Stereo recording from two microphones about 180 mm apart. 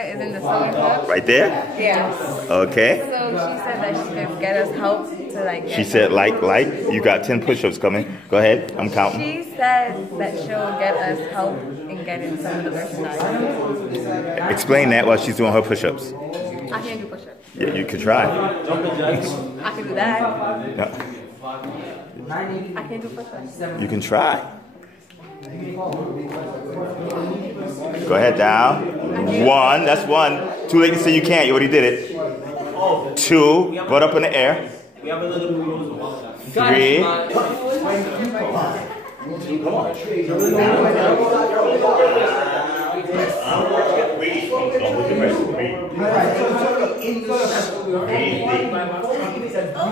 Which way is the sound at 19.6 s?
5° left (ahead or behind).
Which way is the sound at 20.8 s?
20° left (ahead or behind).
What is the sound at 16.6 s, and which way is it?
A man's voice, centre (ahead or behind).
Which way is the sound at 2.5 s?
Centre (ahead or behind).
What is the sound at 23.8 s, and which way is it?
Speech, 20° left (ahead or behind).